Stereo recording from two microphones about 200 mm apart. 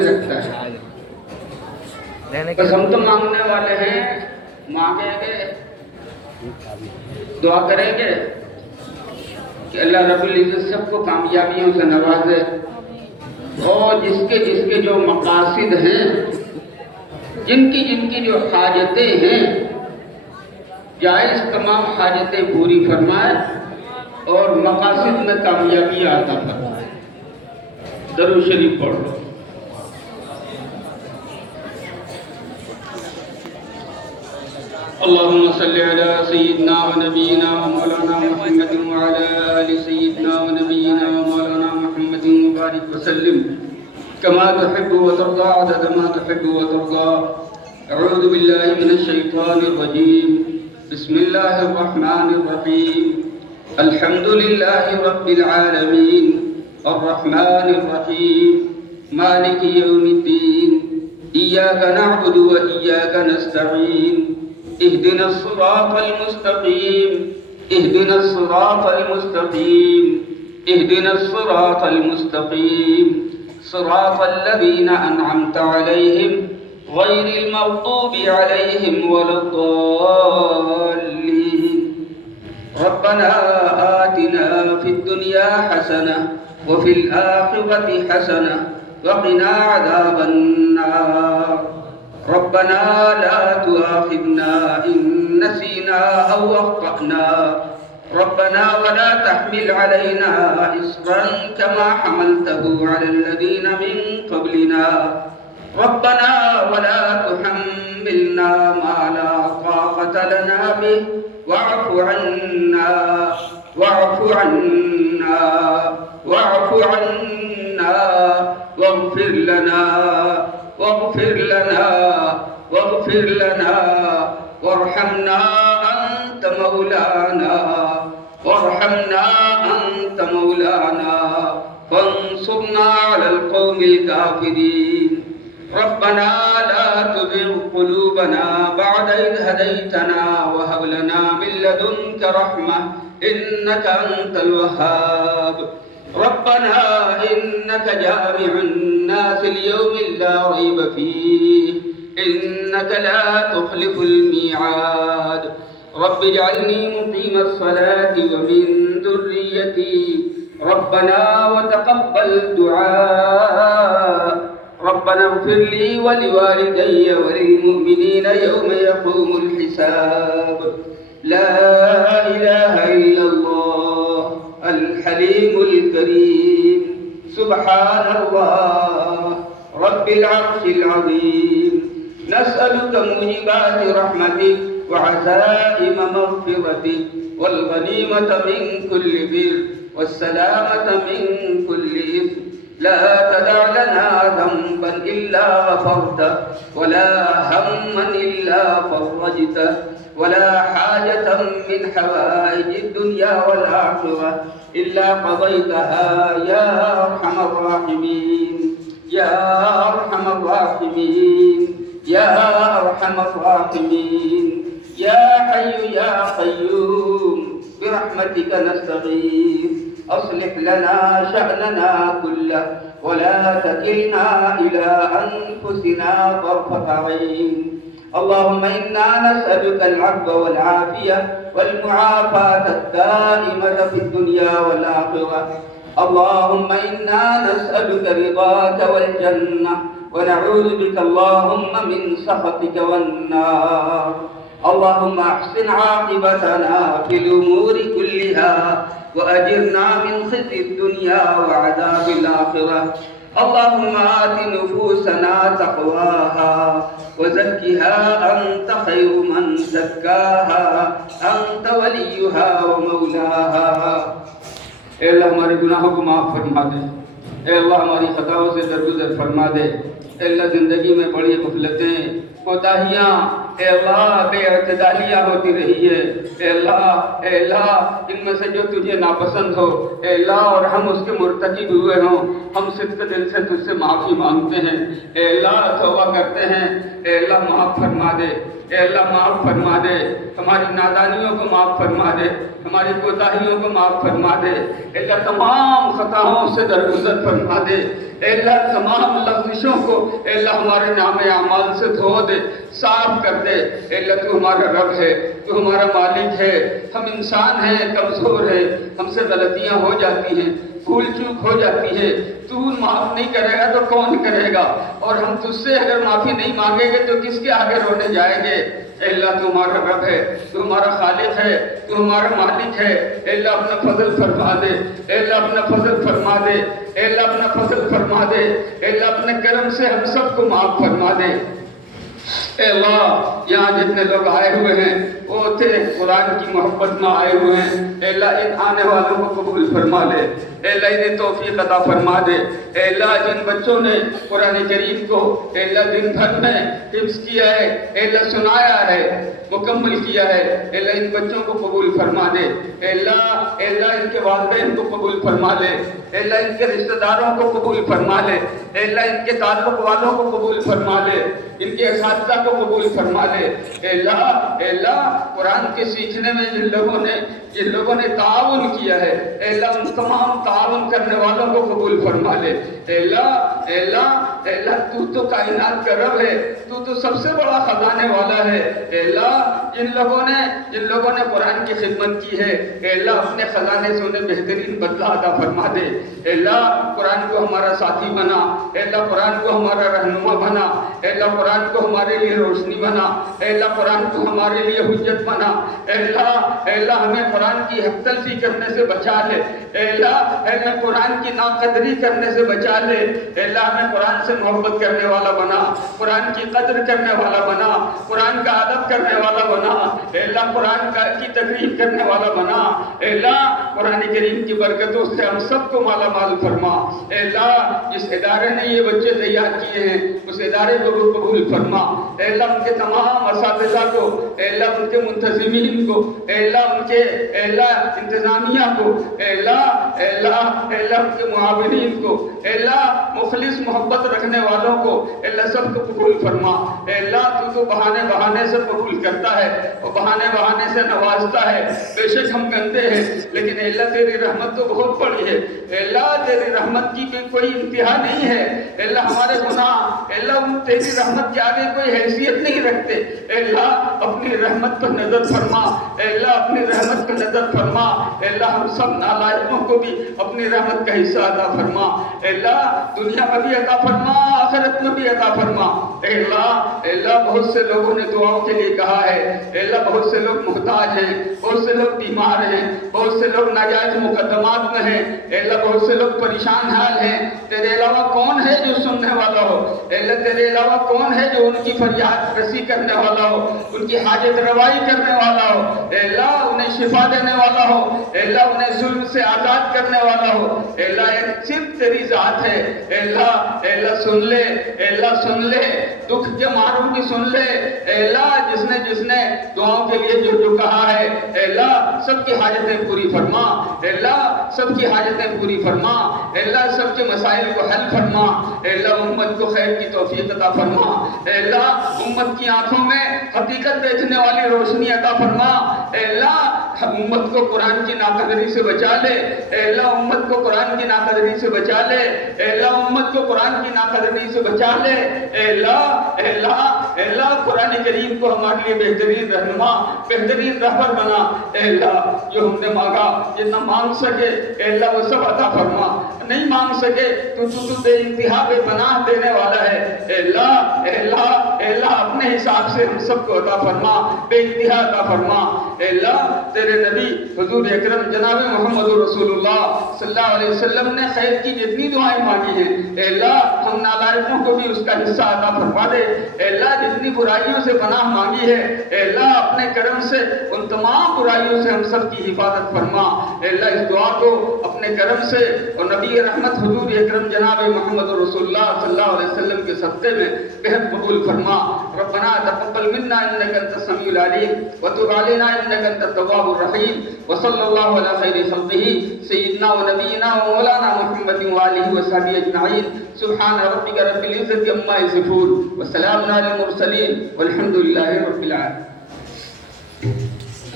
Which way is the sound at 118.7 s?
40° right (ahead or behind).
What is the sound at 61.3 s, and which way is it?
A man's voice, 45° right (ahead or behind).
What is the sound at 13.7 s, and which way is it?
Speech, 45° right (ahead or behind).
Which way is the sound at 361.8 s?
40° right (ahead or behind).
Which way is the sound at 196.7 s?
45° right (ahead or behind).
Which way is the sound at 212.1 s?
25° right (ahead or behind).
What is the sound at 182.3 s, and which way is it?
A man's voice, 40° right (ahead or behind).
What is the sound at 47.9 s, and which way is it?
A man's voice, 45° right (ahead or behind).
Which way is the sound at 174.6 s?
40° right (ahead or behind).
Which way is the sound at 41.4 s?
50° right (ahead or behind).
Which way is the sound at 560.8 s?
45° right (ahead or behind).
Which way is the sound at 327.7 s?
45° right (ahead or behind).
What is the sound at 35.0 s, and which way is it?
A man's voice, 45° right (ahead or behind).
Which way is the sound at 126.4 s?
45° right (ahead or behind).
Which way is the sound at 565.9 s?
45° right (ahead or behind).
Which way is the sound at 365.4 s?
50° right (ahead or behind).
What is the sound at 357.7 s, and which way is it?
A man's voice, 5° left (ahead or behind).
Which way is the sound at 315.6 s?
50° right (ahead or behind).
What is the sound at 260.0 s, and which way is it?
A man's voice, 45° right (ahead or behind).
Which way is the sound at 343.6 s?
35° right (ahead or behind).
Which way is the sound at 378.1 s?
50° right (ahead or behind).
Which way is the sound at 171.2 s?
45° right (ahead or behind).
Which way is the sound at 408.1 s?
45° right (ahead or behind).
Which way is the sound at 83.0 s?
45° right (ahead or behind).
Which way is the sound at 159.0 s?
65° left (ahead or behind).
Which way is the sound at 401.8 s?
45° right (ahead or behind).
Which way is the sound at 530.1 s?
35° right (ahead or behind).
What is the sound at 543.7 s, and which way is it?
Speech, 40° right (ahead or behind).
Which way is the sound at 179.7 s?
40° right (ahead or behind).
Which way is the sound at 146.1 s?
40° right (ahead or behind).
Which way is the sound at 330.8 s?
45° right (ahead or behind).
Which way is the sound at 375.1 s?
50° right (ahead or behind).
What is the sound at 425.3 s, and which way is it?
Speech, 45° right (ahead or behind).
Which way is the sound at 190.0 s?
45° right (ahead or behind).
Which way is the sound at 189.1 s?
45° right (ahead or behind).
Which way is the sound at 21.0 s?
55° right (ahead or behind).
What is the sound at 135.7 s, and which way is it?
Mantra, 50° right (ahead or behind).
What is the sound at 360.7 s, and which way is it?
A man's voice, 30° right (ahead or behind).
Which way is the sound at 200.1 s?
45° right (ahead or behind).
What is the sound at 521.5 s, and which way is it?
A man's voice, 45° right (ahead or behind).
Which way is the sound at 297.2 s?
45° right (ahead or behind).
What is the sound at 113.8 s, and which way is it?
Speech, 40° right (ahead or behind).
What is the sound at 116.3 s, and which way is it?
Speech, 40° right (ahead or behind).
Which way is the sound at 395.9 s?
45° right (ahead or behind).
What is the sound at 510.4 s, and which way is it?
A man's voice, 45° right (ahead or behind).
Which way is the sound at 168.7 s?
45° right (ahead or behind).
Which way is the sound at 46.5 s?
45° right (ahead or behind).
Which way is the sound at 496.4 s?
45° right (ahead or behind).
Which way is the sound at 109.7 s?
45° right (ahead or behind).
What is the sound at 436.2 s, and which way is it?
A man's voice, 45° right (ahead or behind).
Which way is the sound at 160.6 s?
50° left (ahead or behind).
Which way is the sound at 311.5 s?
45° right (ahead or behind).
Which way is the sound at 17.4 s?
50° right (ahead or behind).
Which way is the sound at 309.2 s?
50° right (ahead or behind).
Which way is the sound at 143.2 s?
45° right (ahead or behind).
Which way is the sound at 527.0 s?
40° right (ahead or behind).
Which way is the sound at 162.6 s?
30° left (ahead or behind).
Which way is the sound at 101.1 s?
50° right (ahead or behind).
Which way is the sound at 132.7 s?
45° right (ahead or behind).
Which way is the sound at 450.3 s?
40° right (ahead or behind).